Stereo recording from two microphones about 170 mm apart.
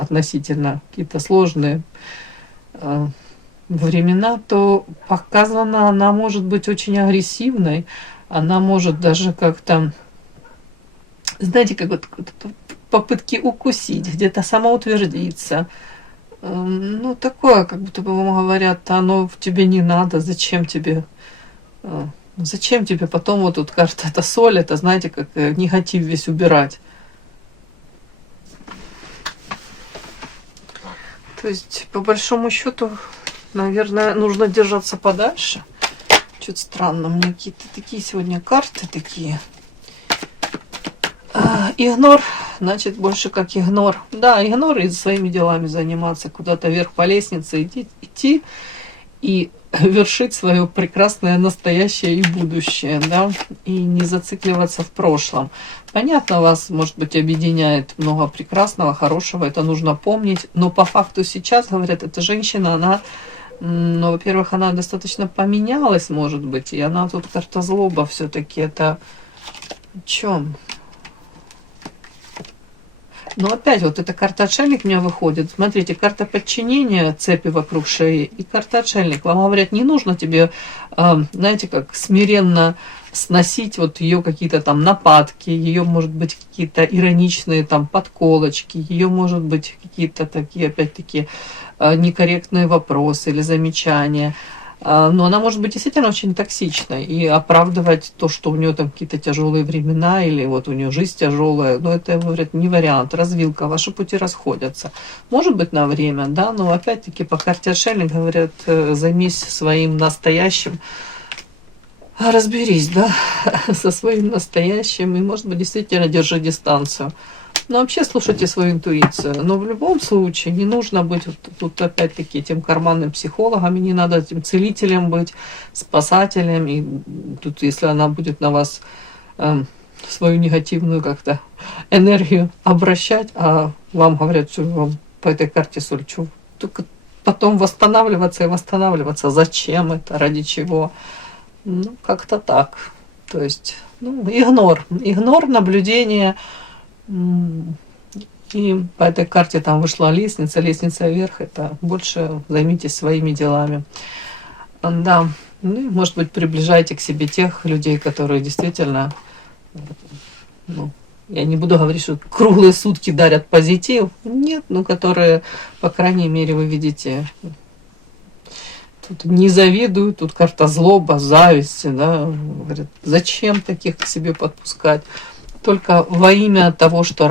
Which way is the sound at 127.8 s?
45° right (ahead or behind).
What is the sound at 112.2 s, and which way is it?
Speech, 35° right (ahead or behind).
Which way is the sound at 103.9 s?
30° right (ahead or behind).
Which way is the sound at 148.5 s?
40° right (ahead or behind).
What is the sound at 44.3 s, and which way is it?
Speech, 40° right (ahead or behind).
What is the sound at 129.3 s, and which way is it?
Speech, 45° right (ahead or behind).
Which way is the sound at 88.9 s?
40° right (ahead or behind).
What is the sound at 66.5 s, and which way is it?
Speech, 45° right (ahead or behind).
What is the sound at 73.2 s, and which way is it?
Speech, 40° right (ahead or behind).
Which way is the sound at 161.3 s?
40° right (ahead or behind).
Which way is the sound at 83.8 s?
50° right (ahead or behind).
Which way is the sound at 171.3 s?
50° right (ahead or behind).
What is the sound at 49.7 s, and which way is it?
Speech, 45° right (ahead or behind).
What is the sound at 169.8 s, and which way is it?
Speech, 55° right (ahead or behind).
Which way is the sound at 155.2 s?
40° right (ahead or behind).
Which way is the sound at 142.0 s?
35° right (ahead or behind).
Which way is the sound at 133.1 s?
35° right (ahead or behind).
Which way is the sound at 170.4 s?
40° right (ahead or behind).